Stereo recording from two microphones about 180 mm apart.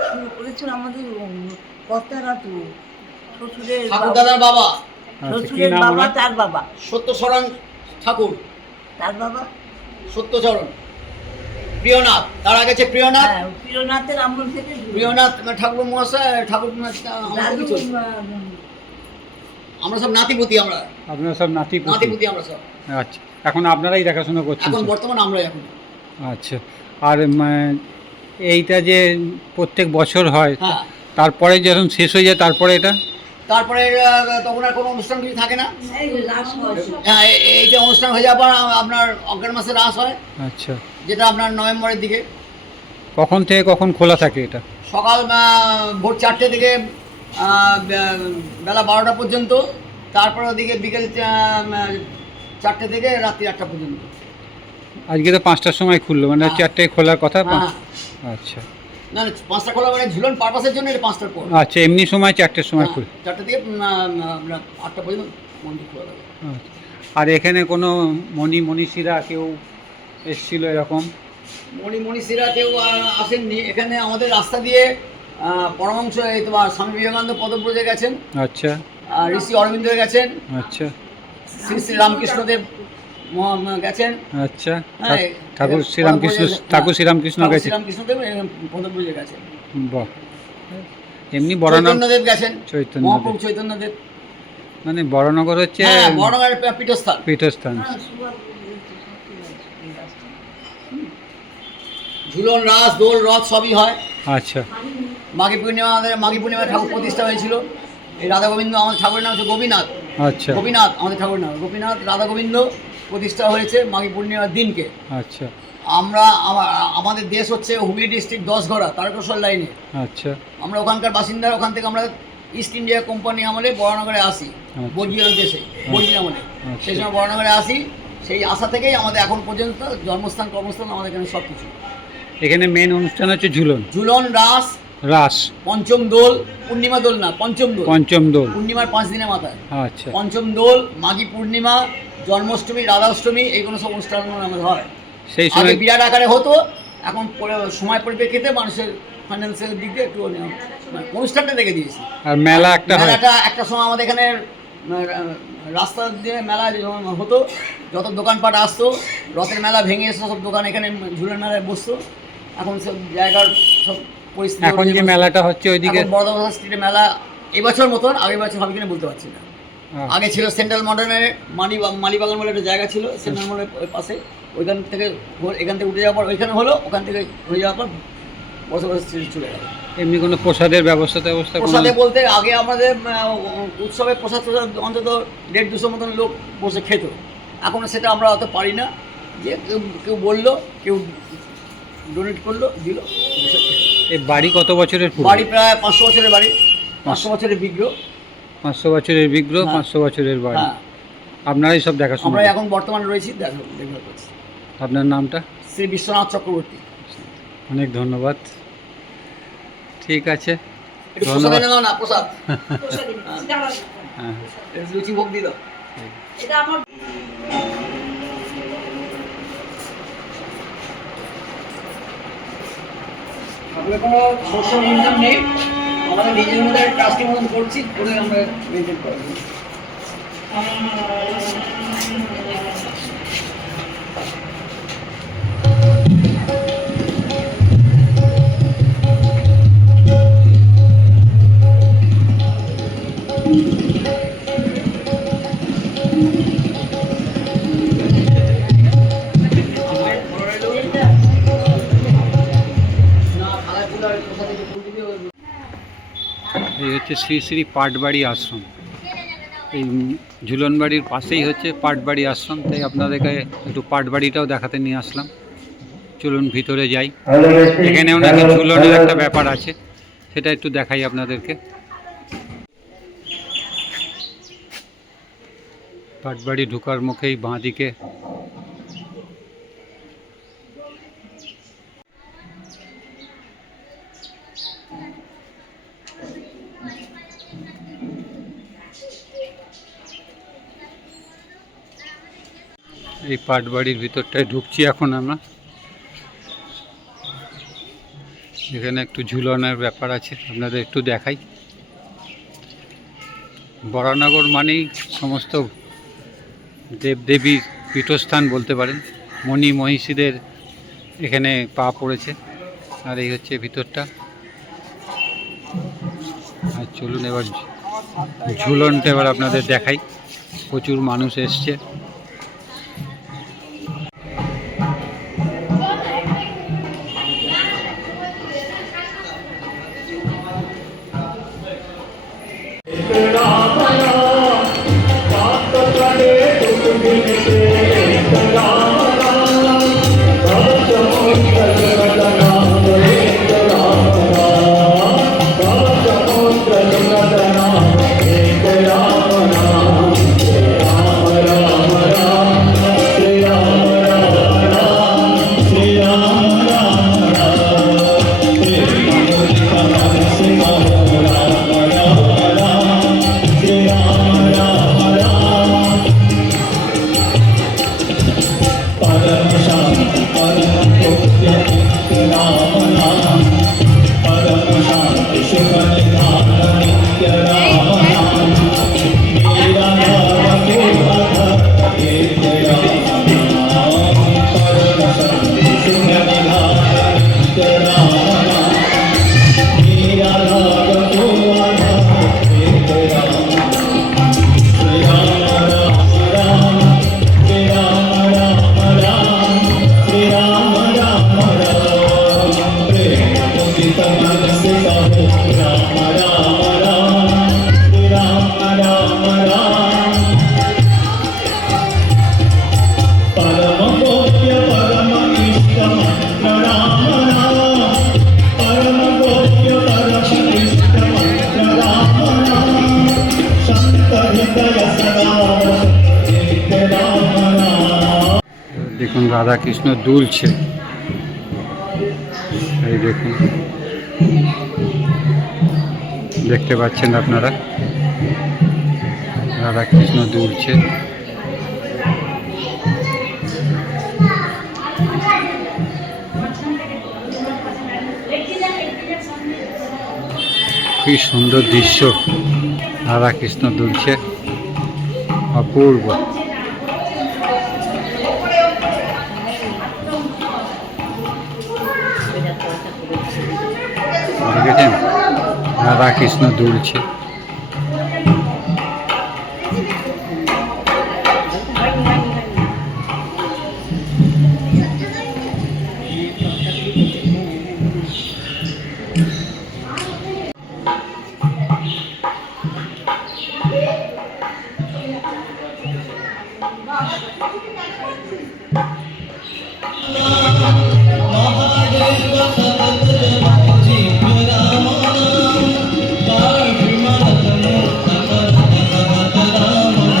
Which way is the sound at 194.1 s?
5° left (ahead or behind).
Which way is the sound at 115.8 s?
20° right (ahead or behind).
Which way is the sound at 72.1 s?
55° right (ahead or behind).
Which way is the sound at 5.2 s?
15° right (ahead or behind).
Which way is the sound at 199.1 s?
5° right (ahead or behind).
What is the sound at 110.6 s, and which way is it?
A man's voice, 20° right (ahead or behind).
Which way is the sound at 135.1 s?
Centre (ahead or behind).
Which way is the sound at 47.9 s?
15° right (ahead or behind).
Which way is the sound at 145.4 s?
Centre (ahead or behind).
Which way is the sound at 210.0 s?
Centre (ahead or behind).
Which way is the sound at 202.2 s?
15° right (ahead or behind).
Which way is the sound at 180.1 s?
5° left (ahead or behind).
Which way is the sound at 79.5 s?
15° right (ahead or behind).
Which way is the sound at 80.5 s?
5° left (ahead or behind).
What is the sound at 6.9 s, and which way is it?
A man's voice, 40° right (ahead or behind).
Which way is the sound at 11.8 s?
35° right (ahead or behind).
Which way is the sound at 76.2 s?
15° right (ahead or behind).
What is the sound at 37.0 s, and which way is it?
A man's voice, 20° right (ahead or behind).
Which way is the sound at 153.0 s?
15° right (ahead or behind).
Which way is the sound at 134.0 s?
15° right (ahead or behind).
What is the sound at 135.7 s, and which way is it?
A man's voice, 20° right (ahead or behind).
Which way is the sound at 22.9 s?
5° right (ahead or behind).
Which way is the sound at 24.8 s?
50° right (ahead or behind).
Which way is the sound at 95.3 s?
5° left (ahead or behind).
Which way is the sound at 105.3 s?
20° right (ahead or behind).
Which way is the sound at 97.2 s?
Centre (ahead or behind).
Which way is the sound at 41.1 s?
20° right (ahead or behind).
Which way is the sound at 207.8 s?
5° left (ahead or behind).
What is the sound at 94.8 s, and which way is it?
A man's voice, 5° left (ahead or behind).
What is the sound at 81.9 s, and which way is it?
A man's voice, 15° right (ahead or behind).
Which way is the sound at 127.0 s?
20° right (ahead or behind).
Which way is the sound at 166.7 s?
15° right (ahead or behind).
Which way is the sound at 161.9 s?
15° right (ahead or behind).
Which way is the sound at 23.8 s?
15° right (ahead or behind).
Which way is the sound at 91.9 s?
25° right (ahead or behind).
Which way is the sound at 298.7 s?
Centre (ahead or behind).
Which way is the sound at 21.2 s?
20° right (ahead or behind).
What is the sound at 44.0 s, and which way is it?
A man's voice, centre (ahead or behind).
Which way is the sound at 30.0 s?
5° right (ahead or behind).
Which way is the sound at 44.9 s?
15° right (ahead or behind).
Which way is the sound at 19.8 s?
50° right (ahead or behind).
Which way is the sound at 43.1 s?
Centre (ahead or behind).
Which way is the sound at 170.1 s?
20° right (ahead or behind).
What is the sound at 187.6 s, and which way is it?
A man's voice, 15° right (ahead or behind).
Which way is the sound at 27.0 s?
15° left (ahead or behind).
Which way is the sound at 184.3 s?
15° right (ahead or behind).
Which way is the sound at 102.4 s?
60° right (ahead or behind).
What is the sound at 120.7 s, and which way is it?
A man's voice, 20° right (ahead or behind).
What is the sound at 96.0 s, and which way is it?
A man's voice, 30° right (ahead or behind).